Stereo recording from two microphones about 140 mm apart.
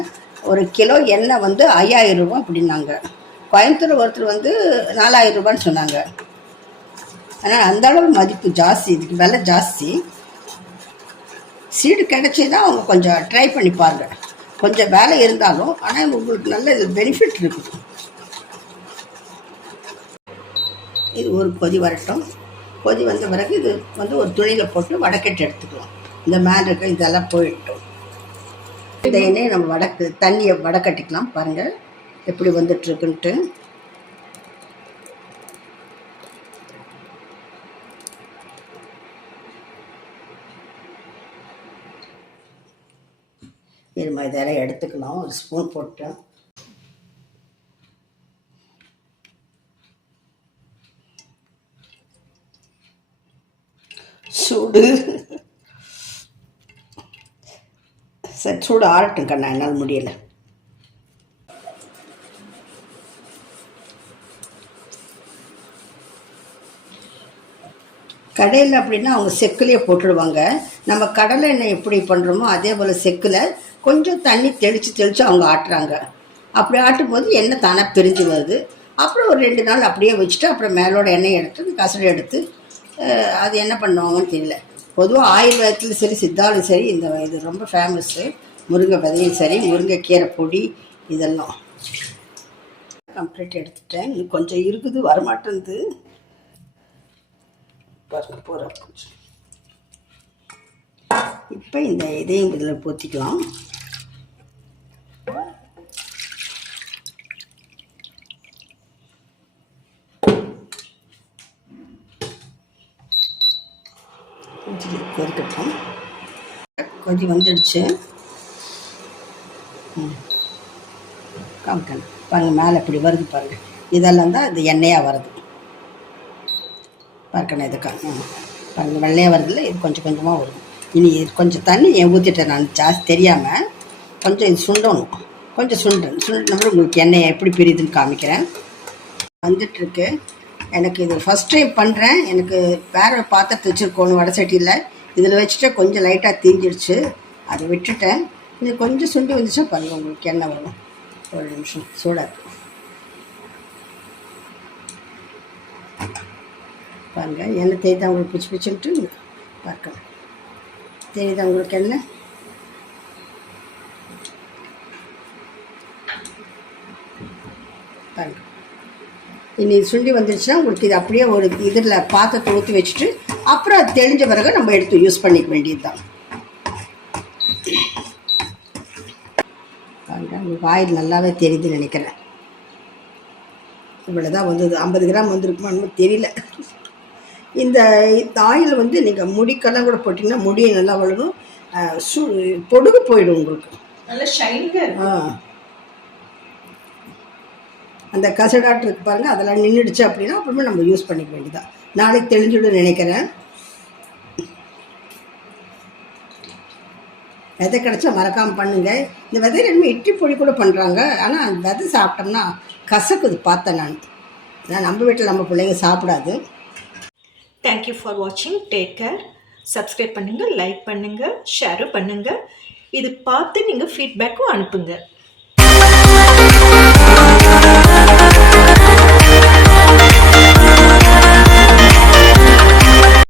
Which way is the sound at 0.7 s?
70° left (ahead or behind).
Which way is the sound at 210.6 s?
85° left.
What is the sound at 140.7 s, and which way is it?
Speech, 65° left (ahead or behind).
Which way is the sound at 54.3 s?
45° left (ahead or behind).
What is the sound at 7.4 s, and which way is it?
A woman's voice, 75° left (ahead or behind).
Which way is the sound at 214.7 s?
60° left (ahead or behind).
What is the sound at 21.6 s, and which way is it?
Speech, 65° left (ahead or behind).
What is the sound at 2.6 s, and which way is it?
Speech, 55° left (ahead or behind).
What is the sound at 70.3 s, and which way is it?
Speech, 70° left (ahead or behind).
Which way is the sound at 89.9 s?
80° left.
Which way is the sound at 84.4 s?
75° left (ahead or behind).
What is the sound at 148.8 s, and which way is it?
Speech, 55° left (ahead or behind).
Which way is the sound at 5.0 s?
65° left (ahead or behind).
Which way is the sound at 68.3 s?
70° left (ahead or behind).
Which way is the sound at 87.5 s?
65° left (ahead or behind).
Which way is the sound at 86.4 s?
90° left.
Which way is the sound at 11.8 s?
90° left.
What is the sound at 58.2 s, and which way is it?
A woman's voice, 50° left (ahead or behind).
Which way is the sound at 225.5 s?
Centre (ahead or behind).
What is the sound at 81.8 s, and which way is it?
Speech, 90° left.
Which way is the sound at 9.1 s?
90° left.